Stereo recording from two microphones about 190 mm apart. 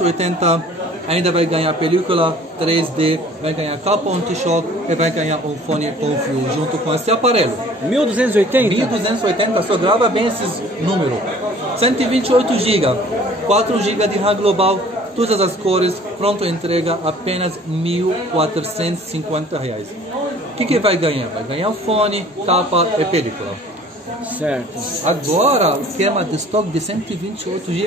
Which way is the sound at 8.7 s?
25° right (ahead or behind).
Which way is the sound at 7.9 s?
5° right (ahead or behind).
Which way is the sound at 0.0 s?
35° right (ahead or behind).